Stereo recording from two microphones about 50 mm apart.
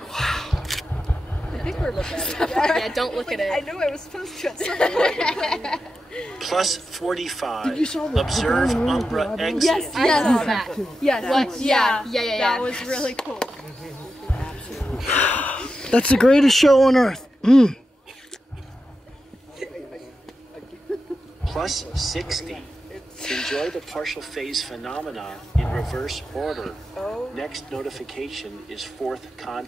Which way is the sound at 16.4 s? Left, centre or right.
Centre.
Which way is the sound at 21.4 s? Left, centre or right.
Centre.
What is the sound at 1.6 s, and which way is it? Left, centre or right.
A woman's voice, centre.